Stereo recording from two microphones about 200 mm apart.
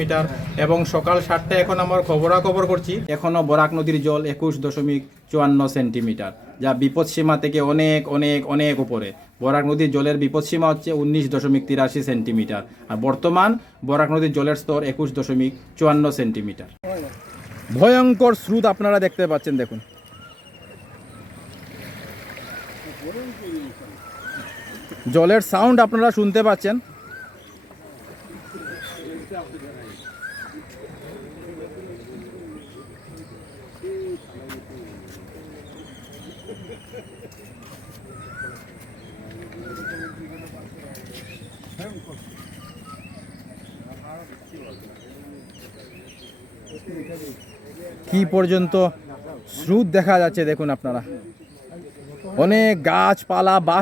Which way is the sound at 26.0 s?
15° right (ahead or behind).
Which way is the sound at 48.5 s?
15° right (ahead or behind).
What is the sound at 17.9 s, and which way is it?
Speech, centre (ahead or behind).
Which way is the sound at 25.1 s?
10° right (ahead or behind).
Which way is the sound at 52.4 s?
15° right (ahead or behind).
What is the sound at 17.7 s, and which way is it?
A man's voice, centre (ahead or behind).